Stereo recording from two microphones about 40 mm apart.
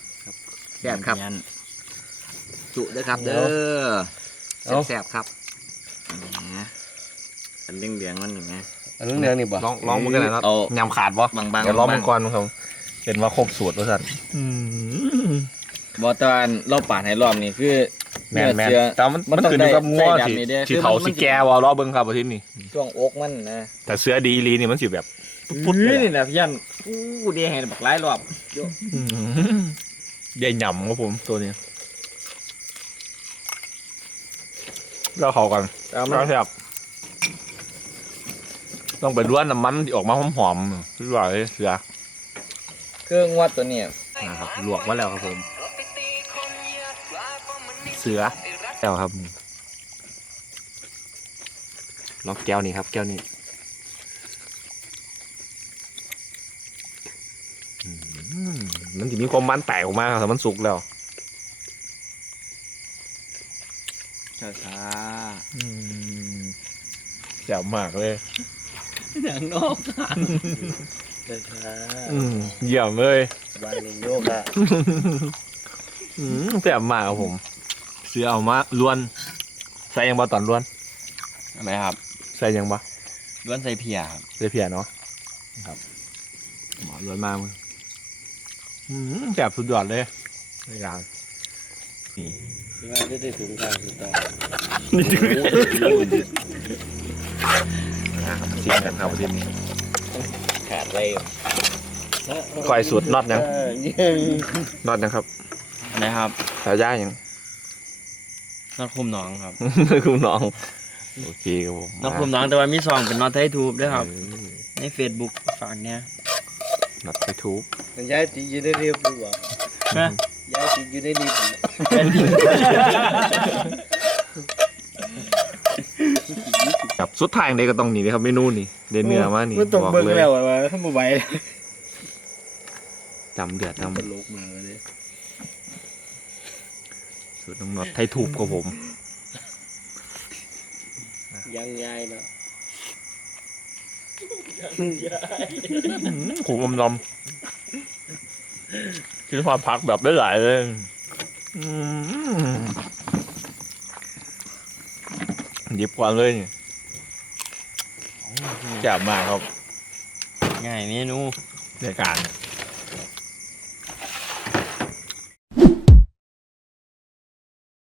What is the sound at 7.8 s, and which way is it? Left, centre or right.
Speech, left.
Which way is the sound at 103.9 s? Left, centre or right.
Left.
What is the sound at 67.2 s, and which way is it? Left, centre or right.
Cricket, centre.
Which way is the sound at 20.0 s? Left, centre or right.
Left.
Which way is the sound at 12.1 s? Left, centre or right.
Centre.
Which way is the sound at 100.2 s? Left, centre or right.
Centre.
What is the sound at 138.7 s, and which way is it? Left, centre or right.
Speech, centre.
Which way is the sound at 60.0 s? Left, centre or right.
Right.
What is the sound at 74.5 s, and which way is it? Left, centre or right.
Speech, right.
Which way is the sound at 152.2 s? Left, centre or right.
Right.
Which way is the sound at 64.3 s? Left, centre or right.
Left.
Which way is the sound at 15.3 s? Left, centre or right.
Left.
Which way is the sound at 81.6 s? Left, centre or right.
Centre.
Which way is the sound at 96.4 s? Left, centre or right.
Left.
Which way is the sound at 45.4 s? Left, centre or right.
Left.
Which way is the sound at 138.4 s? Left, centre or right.
Left.